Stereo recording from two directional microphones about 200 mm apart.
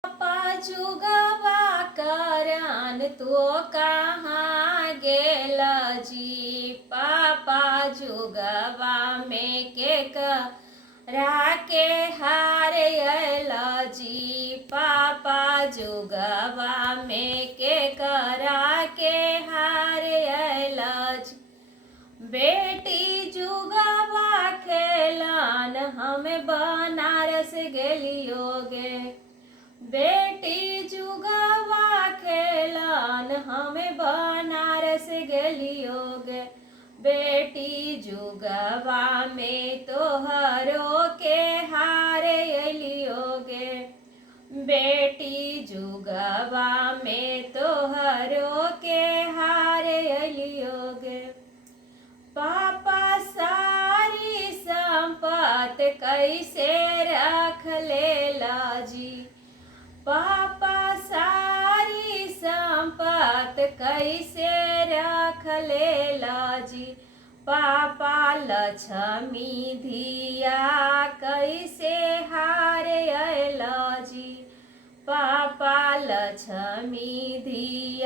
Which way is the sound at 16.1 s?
10° right (ahead or behind).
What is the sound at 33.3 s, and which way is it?
Female singing, 15° right (ahead or behind).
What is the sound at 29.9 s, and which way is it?
Female singing, 15° right (ahead or behind).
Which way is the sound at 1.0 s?
15° right (ahead or behind).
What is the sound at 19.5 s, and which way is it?
Female singing, 10° right (ahead or behind).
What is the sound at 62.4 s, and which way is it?
Female singing, 15° right (ahead or behind).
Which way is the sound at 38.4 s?
15° right (ahead or behind).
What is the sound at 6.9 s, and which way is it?
Female singing, 15° right (ahead or behind).